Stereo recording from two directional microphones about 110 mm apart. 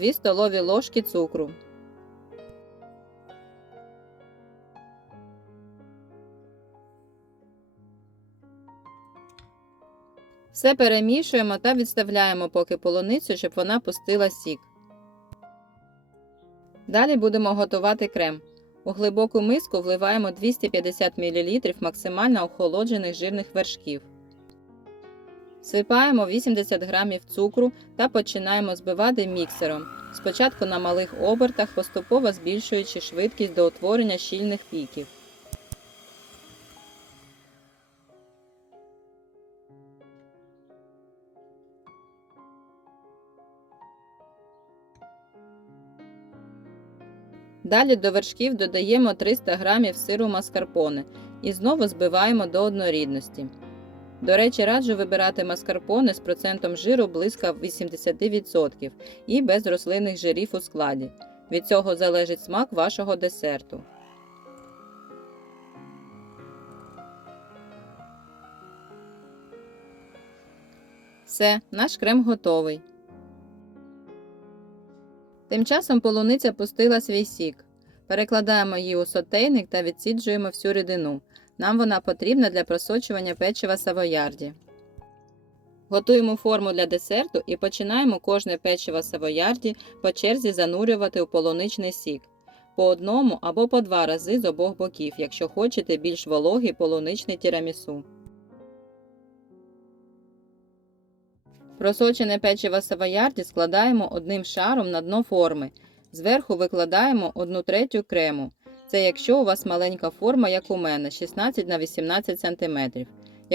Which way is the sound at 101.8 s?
40° right (ahead or behind).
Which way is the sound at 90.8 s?
55° right (ahead or behind).